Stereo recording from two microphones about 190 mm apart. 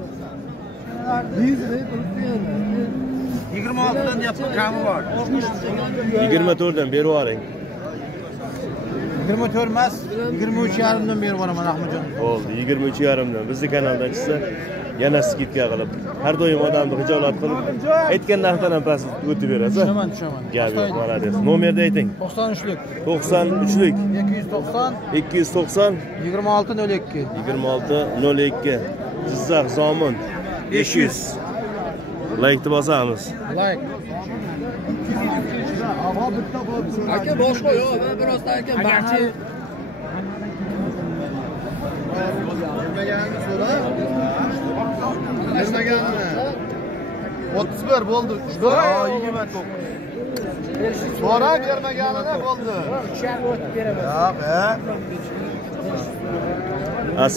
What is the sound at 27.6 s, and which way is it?
Speech, 20° right (ahead or behind).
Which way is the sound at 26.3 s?
20° left (ahead or behind).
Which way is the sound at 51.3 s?
25° right (ahead or behind).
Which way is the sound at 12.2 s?
20° right (ahead or behind).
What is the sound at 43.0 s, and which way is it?
Speech, 70° right (ahead or behind).